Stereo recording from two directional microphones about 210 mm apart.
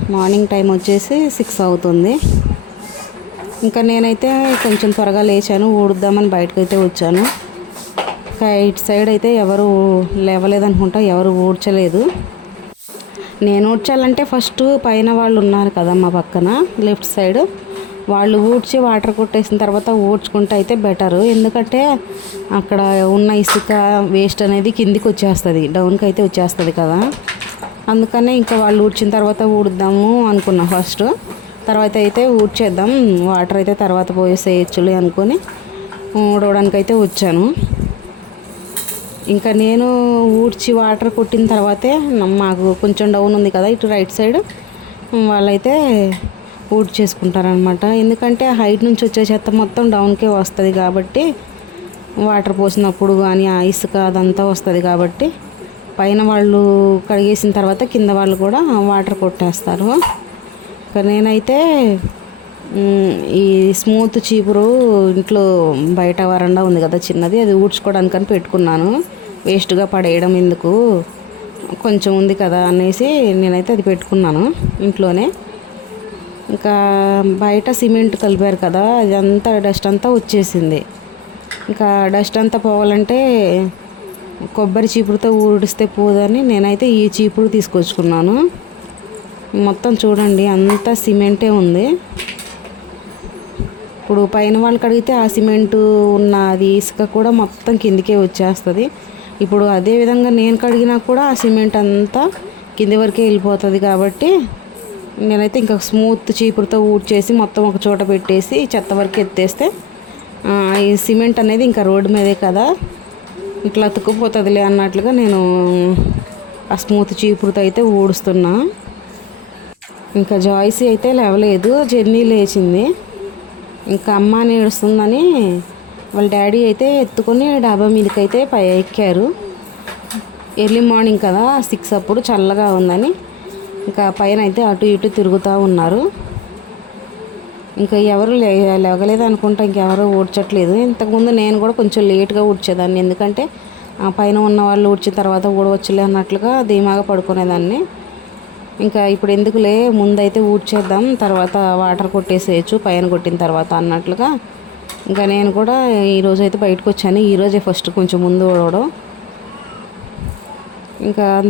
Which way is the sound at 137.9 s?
40° left (ahead or behind).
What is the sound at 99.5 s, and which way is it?
Speech, 45° left (ahead or behind).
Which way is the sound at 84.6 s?
40° left (ahead or behind).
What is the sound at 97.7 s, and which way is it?
Speech, 45° left (ahead or behind).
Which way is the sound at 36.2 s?
40° left (ahead or behind).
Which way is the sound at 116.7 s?
45° left (ahead or behind).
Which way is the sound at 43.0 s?
40° left (ahead or behind).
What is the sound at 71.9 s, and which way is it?
Speech, 40° left (ahead or behind).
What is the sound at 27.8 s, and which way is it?
Speech, 45° left (ahead or behind).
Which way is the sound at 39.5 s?
45° left (ahead or behind).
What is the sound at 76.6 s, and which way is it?
Speech, 45° left (ahead or behind).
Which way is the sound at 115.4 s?
40° left (ahead or behind).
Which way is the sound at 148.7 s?
40° left (ahead or behind).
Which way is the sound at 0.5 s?
45° left (ahead or behind).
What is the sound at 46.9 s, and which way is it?
Speech, 45° left (ahead or behind).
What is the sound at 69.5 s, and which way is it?
Speech, 45° left (ahead or behind).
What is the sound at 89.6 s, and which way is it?
Speech, 40° left (ahead or behind).